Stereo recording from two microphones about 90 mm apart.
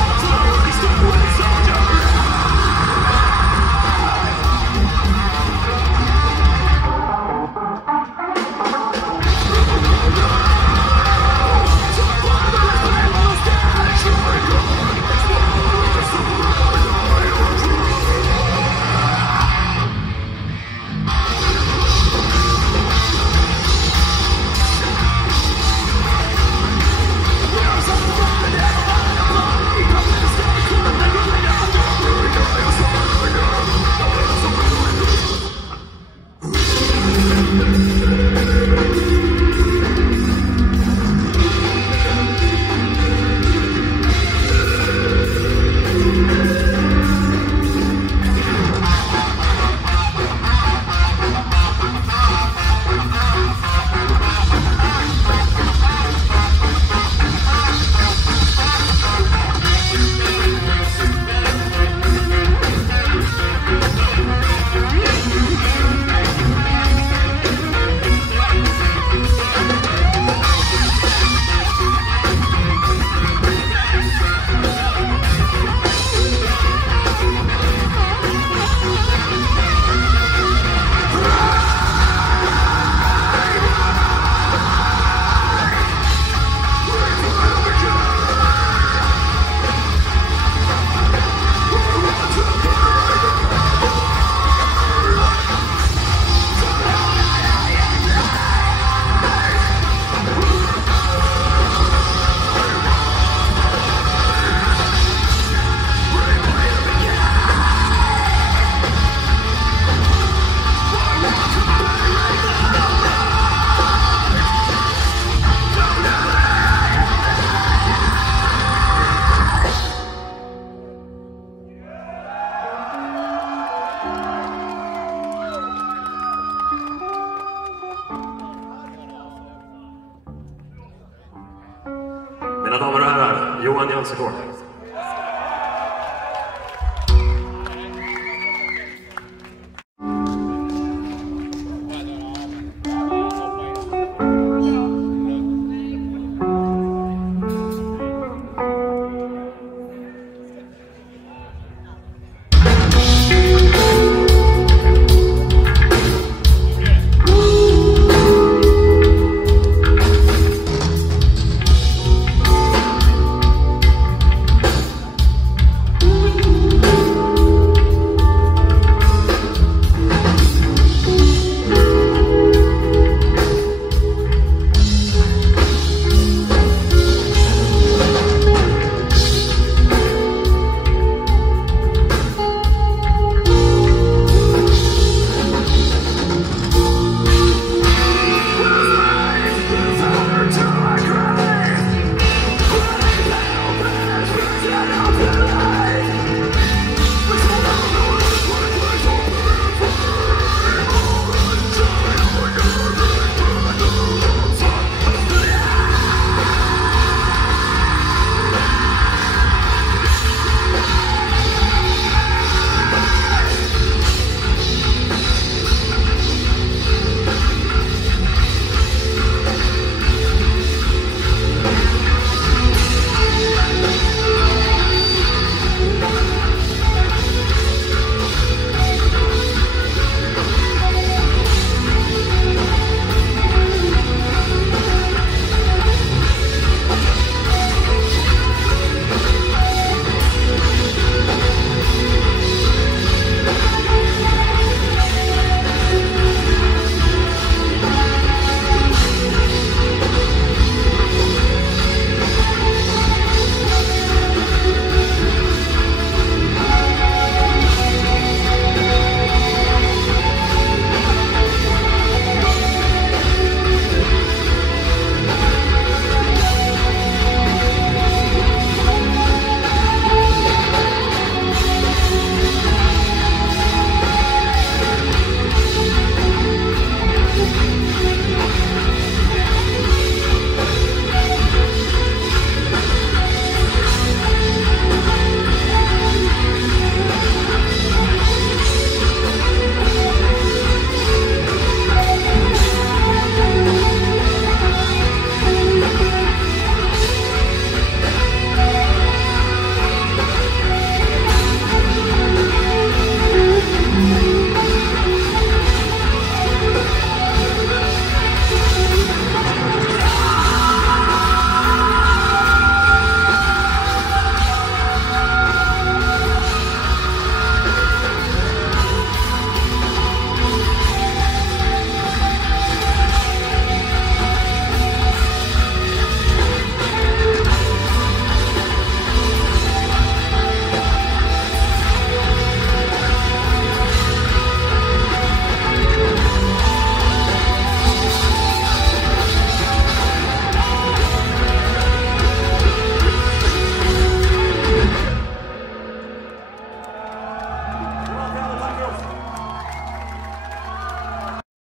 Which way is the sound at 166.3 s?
50° right (ahead or behind).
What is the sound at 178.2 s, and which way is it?
Music, 40° right (ahead or behind).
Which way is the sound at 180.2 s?
40° right (ahead or behind).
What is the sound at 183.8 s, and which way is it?
Music, 40° right (ahead or behind).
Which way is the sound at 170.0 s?
40° right (ahead or behind).